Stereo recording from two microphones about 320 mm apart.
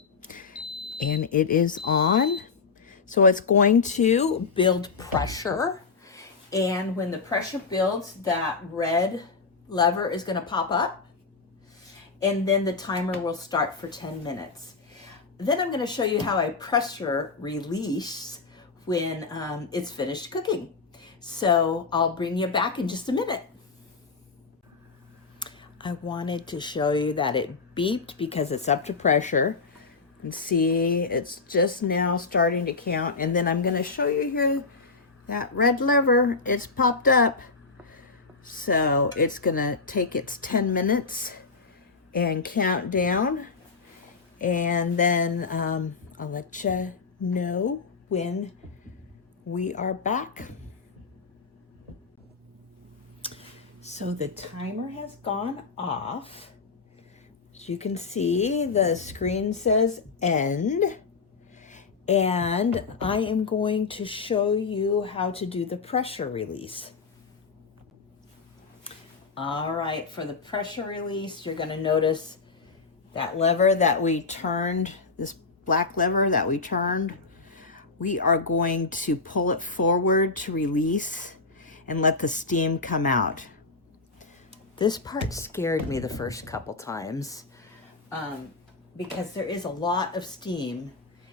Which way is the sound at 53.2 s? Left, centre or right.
Centre.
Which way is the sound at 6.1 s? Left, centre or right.
Centre.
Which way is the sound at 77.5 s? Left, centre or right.
Left.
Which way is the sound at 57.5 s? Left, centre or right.
Centre.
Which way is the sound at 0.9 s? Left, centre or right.
Left.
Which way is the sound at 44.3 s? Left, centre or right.
Left.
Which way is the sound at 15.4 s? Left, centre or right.
Centre.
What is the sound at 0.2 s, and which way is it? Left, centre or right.
Smoke detector, left.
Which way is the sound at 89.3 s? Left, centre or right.
Centre.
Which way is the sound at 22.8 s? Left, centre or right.
Centre.